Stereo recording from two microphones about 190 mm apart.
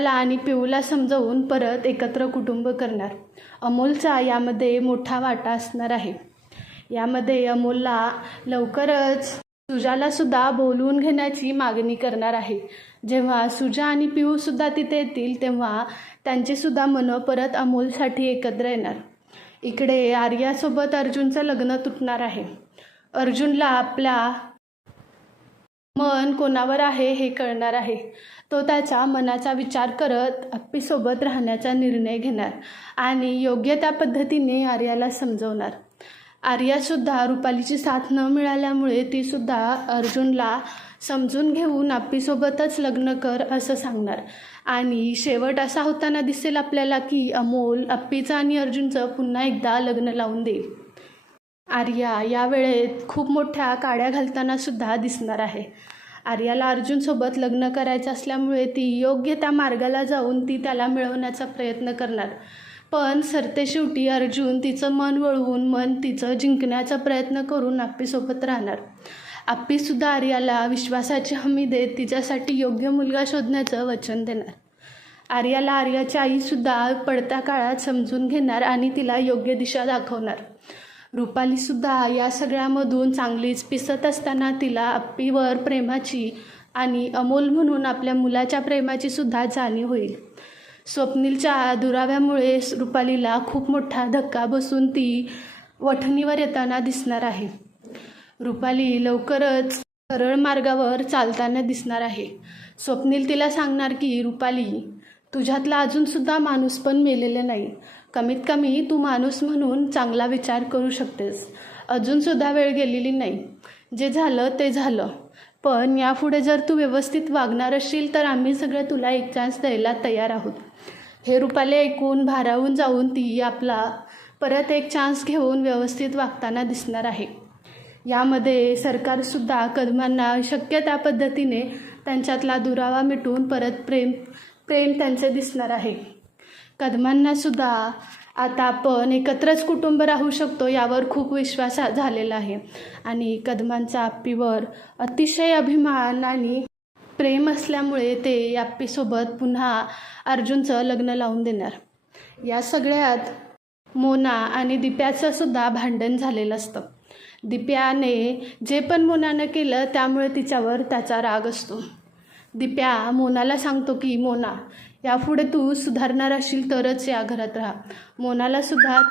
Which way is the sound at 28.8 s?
15° left (ahead or behind).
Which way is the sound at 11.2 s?
10° right (ahead or behind).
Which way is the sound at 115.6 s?
10° left (ahead or behind).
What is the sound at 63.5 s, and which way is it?
A woman's voice, centre (ahead or behind).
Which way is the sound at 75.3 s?
10° right (ahead or behind).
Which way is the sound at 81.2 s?
10° right (ahead or behind).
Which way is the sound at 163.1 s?
15° left (ahead or behind).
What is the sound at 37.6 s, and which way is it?
A woman's voice, 15° right (ahead or behind).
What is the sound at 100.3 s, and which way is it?
A woman's voice, centre (ahead or behind).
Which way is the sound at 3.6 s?
10° left (ahead or behind).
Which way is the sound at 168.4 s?
10° right (ahead or behind).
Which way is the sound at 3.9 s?
10° right (ahead or behind).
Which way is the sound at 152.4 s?
20° right (ahead or behind).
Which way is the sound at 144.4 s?
10° left (ahead or behind).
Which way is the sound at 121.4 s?
5° right (ahead or behind).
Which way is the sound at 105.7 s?
5° left (ahead or behind).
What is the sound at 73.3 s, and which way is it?
A woman's voice, centre (ahead or behind).